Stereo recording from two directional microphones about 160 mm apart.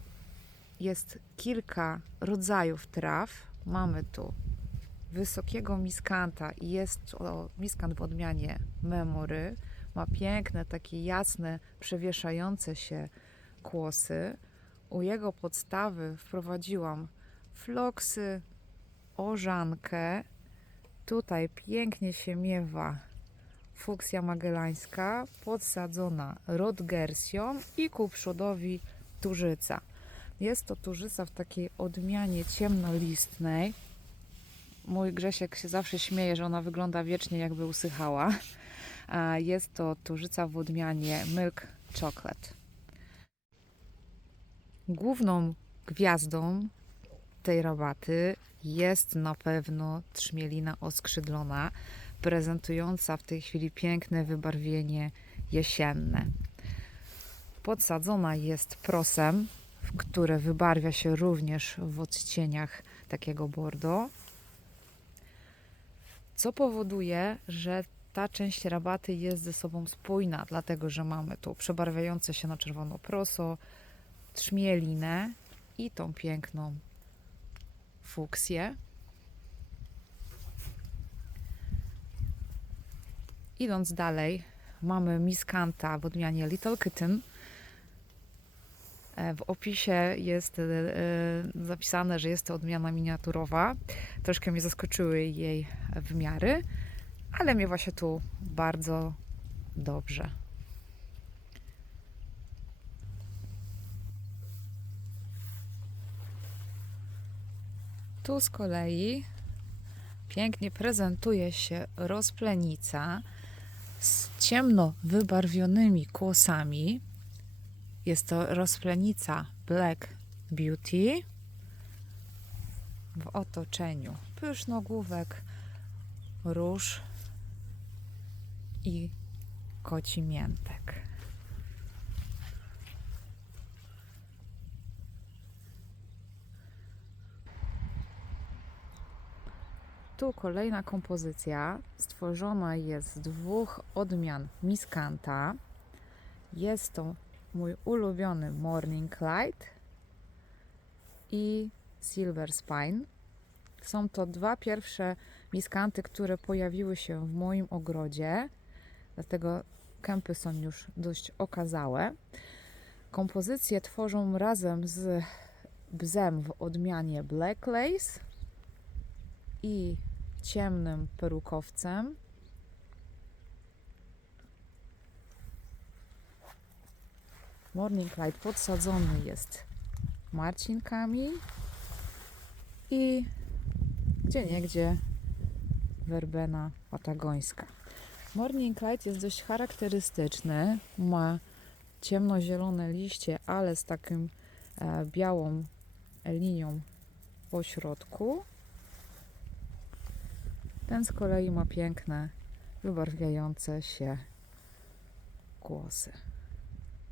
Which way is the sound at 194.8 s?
25° left (ahead or behind).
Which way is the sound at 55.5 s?
5° left (ahead or behind).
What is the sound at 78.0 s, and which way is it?
A woman's voice, centre (ahead or behind).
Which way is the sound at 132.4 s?
5° right (ahead or behind).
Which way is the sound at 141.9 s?
25° left (ahead or behind).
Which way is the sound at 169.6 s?
30° left (ahead or behind).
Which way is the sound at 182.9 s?
30° left (ahead or behind).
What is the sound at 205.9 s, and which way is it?
Speech, 30° left (ahead or behind).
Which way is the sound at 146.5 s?
35° left (ahead or behind).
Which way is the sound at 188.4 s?
40° left (ahead or behind).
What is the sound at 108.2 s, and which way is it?
Speech, 5° left (ahead or behind).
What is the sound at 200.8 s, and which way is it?
Speech, 20° left (ahead or behind).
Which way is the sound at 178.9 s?
5° left (ahead or behind).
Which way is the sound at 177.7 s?
30° left (ahead or behind).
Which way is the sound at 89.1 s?
5° left (ahead or behind).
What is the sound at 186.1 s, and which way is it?
Speech, 25° left (ahead or behind).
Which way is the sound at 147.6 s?
20° left (ahead or behind).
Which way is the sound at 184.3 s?
25° left (ahead or behind).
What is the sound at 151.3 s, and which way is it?
A woman's voice, 25° left (ahead or behind).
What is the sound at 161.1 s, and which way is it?
A woman's voice, 25° left (ahead or behind).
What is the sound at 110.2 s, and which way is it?
Speech, 5° left (ahead or behind).